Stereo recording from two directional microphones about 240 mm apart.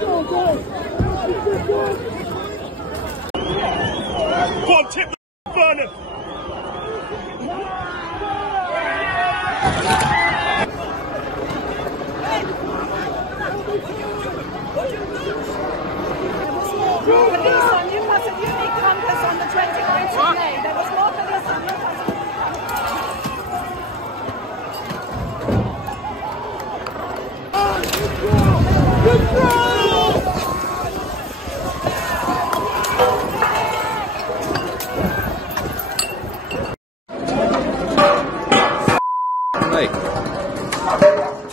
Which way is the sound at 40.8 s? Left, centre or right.
Centre.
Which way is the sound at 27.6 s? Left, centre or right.
Centre.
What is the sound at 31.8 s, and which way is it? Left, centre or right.
Run, centre.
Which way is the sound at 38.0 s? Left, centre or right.
Centre.